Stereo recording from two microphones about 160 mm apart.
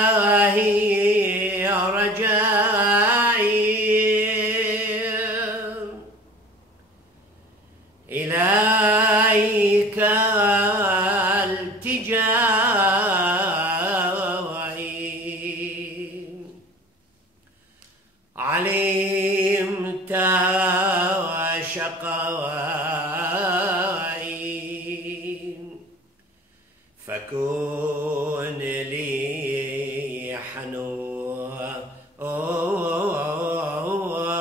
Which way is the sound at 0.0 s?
10° right (ahead or behind).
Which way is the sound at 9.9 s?
15° right (ahead or behind).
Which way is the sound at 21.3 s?
15° right (ahead or behind).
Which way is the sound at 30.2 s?
10° right (ahead or behind).